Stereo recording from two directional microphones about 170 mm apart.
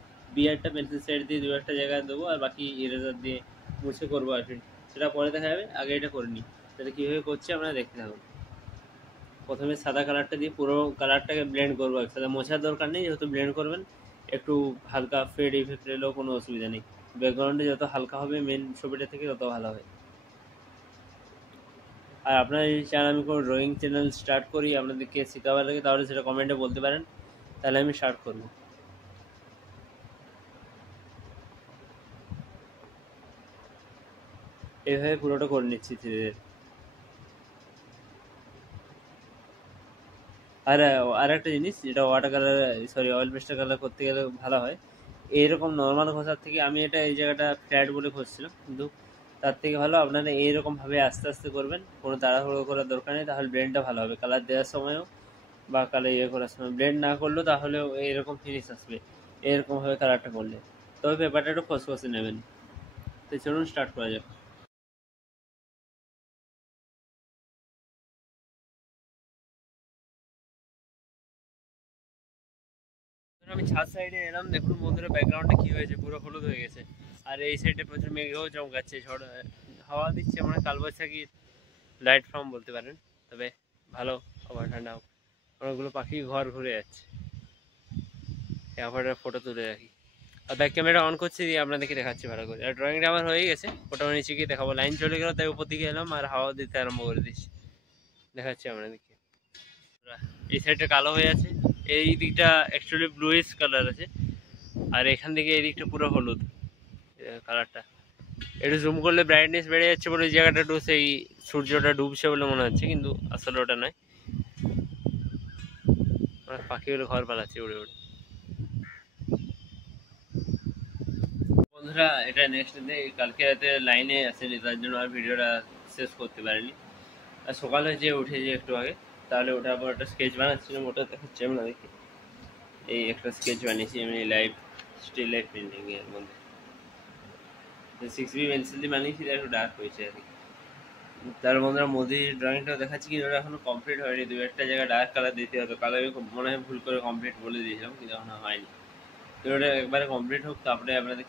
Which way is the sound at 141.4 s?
15° right (ahead or behind).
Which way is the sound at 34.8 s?
15° right (ahead or behind).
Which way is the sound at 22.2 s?
10° right (ahead or behind).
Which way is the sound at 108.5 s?
5° right (ahead or behind).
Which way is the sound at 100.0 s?
10° right (ahead or behind).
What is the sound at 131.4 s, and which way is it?
Speech, centre (ahead or behind).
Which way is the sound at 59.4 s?
20° right (ahead or behind).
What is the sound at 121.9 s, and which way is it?
A man's voice, 5° right (ahead or behind).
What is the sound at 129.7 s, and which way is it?
Speech, 15° right (ahead or behind).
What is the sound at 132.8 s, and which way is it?
Speech, 5° right (ahead or behind).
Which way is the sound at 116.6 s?
15° right (ahead or behind).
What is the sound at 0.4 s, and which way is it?
Speech, 5° right (ahead or behind).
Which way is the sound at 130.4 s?
25° right (ahead or behind).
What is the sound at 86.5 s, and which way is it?
Speech, 10° right (ahead or behind).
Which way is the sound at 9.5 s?
5° right (ahead or behind).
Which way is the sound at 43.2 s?
15° right (ahead or behind).